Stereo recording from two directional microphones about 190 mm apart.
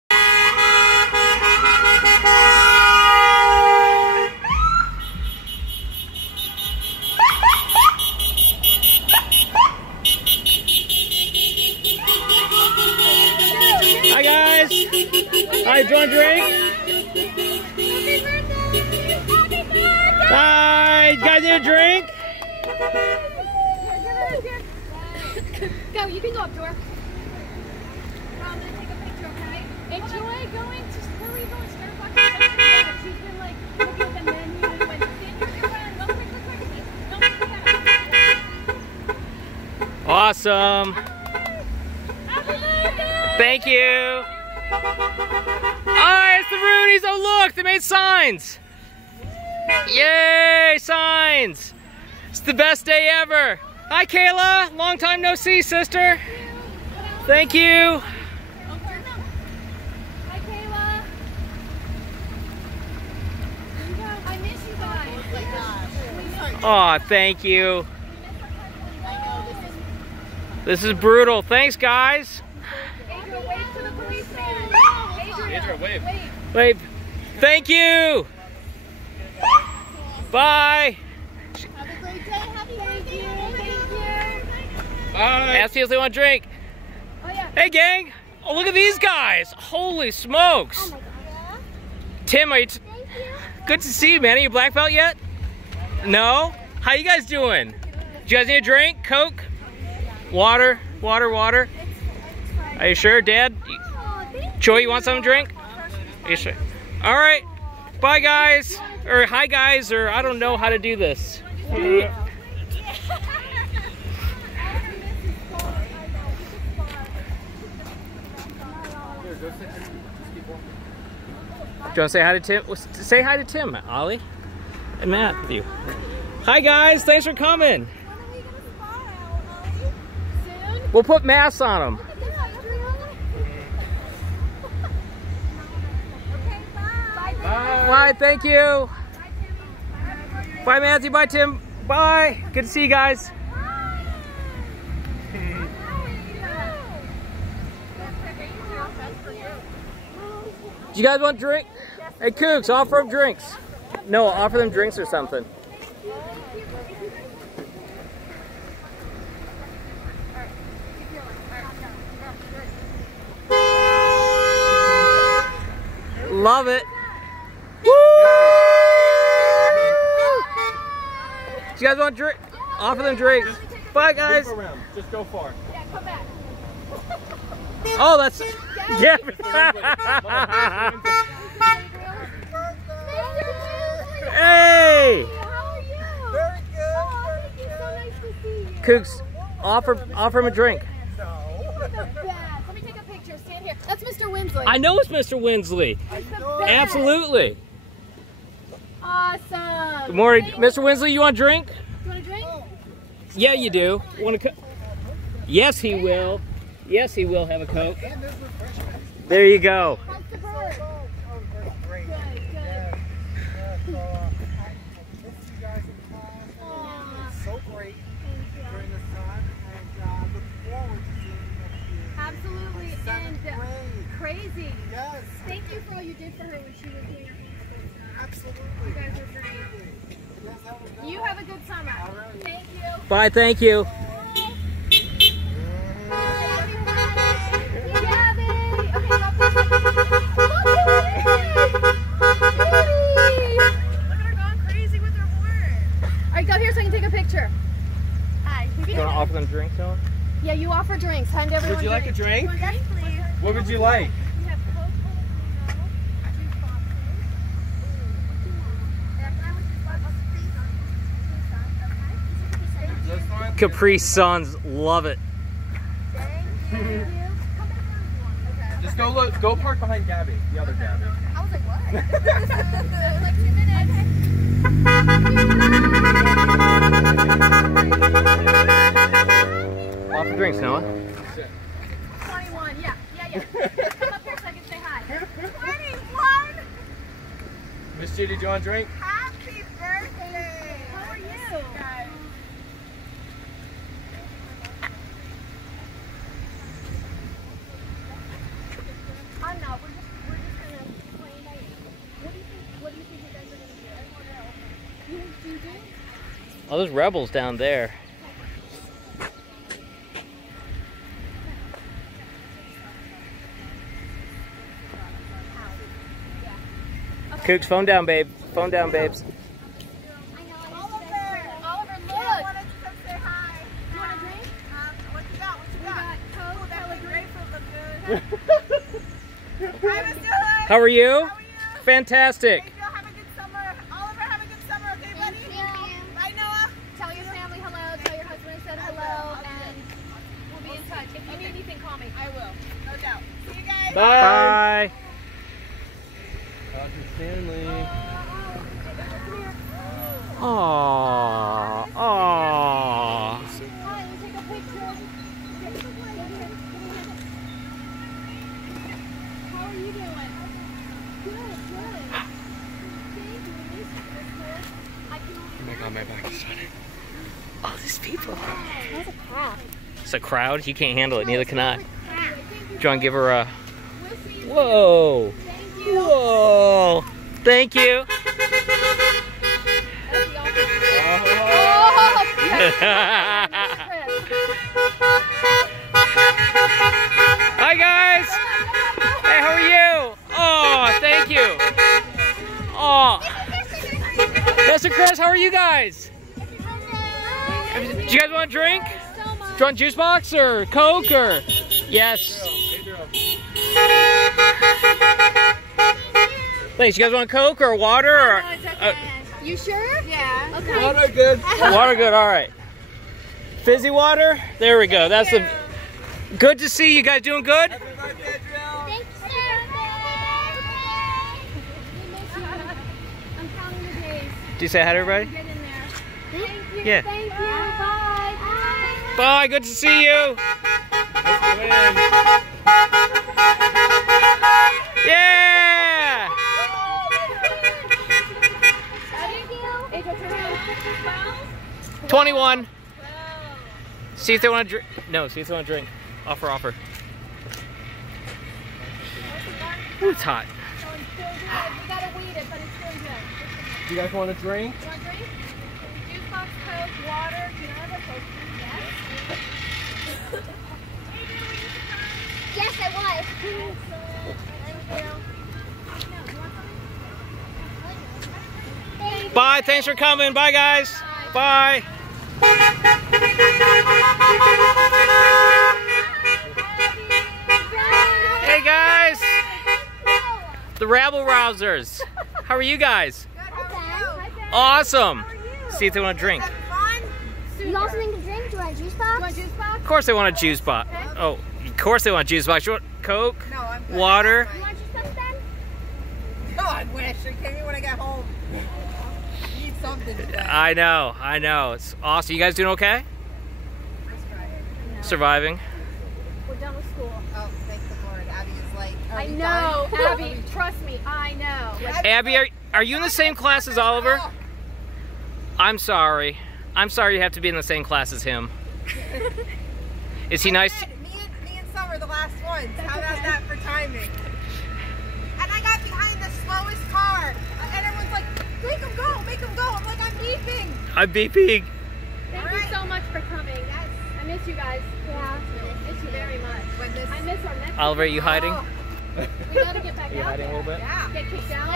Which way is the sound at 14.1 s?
35° right (ahead or behind).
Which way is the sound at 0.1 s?
30° left (ahead or behind).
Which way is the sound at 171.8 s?
Centre (ahead or behind).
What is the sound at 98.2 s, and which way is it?
Speech, 5° left (ahead or behind).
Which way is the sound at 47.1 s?
5° left (ahead or behind).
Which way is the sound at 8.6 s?
45° left (ahead or behind).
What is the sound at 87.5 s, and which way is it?
Speech, centre (ahead or behind).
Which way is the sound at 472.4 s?
35° right (ahead or behind).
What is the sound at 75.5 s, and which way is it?
Speech, 65° left (ahead or behind).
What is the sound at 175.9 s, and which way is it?
Vehicle, 15° right (ahead or behind).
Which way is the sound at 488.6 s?
5° left (ahead or behind).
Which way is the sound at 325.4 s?
15° right (ahead or behind).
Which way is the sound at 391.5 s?
60° left (ahead or behind).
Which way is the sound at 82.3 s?
15° right (ahead or behind).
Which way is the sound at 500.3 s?
Centre (ahead or behind).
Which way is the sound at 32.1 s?
70° left (ahead or behind).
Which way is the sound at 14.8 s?
50° right (ahead or behind).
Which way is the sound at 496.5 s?
10° left (ahead or behind).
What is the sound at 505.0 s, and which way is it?
Speech, centre (ahead or behind).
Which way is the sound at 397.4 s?
5° left (ahead or behind).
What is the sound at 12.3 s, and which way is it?
Vehicle, 15° left (ahead or behind).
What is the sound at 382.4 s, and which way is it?
Speech, centre (ahead or behind).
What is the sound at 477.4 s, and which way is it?
Toot, 40° left (ahead or behind).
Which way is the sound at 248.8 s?
15° left (ahead or behind).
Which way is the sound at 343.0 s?
20° right (ahead or behind).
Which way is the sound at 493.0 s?
10° left (ahead or behind).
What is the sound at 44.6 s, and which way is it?
Music, 25° right (ahead or behind).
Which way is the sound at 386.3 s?
60° left (ahead or behind).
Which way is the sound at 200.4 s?
20° right (ahead or behind).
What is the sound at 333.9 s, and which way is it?
Vehicle, 15° right (ahead or behind).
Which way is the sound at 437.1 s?
70° left (ahead or behind).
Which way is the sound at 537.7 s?
5° left (ahead or behind).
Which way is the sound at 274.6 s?
5° left (ahead or behind).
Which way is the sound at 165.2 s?
20° left (ahead or behind).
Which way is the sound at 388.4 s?
65° left (ahead or behind).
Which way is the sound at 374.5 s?
20° right (ahead or behind).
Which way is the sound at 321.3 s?
10° right (ahead or behind).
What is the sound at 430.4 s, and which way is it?
Toot, 65° left (ahead or behind).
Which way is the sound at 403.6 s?
60° left (ahead or behind).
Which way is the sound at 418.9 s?
65° left (ahead or behind).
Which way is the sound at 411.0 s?
20° left (ahead or behind).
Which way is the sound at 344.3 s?
15° right (ahead or behind).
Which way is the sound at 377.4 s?
15° left (ahead or behind).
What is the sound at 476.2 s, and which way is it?
Vehicle, 35° left (ahead or behind).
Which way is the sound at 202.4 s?
30° right (ahead or behind).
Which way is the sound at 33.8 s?
65° left (ahead or behind).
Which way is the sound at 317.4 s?
15° right (ahead or behind).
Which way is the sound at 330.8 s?
25° right (ahead or behind).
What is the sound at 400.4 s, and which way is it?
Speech, 30° left (ahead or behind).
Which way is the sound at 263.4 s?
Centre (ahead or behind).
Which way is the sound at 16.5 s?
45° right (ahead or behind).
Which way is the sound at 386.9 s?
60° left (ahead or behind).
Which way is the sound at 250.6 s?
30° left (ahead or behind).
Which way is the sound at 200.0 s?
5° right (ahead or behind).